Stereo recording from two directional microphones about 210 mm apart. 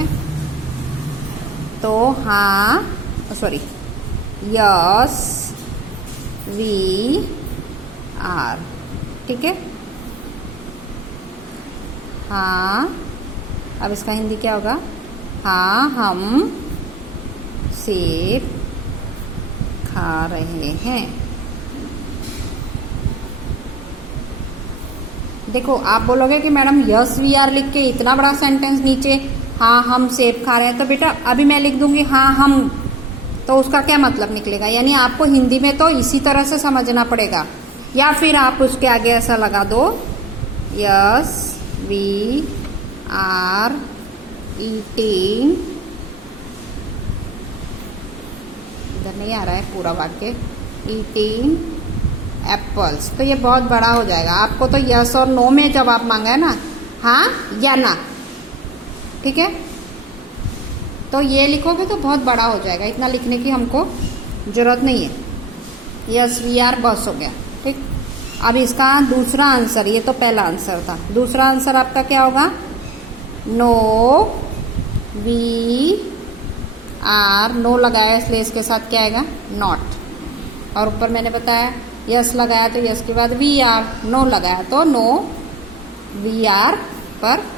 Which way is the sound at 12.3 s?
15° right (ahead or behind).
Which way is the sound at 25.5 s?
20° right (ahead or behind).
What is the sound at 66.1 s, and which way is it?
A woman's voice, 20° right (ahead or behind).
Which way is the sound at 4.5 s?
15° right (ahead or behind).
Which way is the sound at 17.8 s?
15° right (ahead or behind).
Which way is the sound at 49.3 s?
15° right (ahead or behind).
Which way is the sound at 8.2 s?
15° right (ahead or behind).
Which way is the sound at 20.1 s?
15° right (ahead or behind).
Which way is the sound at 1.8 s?
15° right (ahead or behind).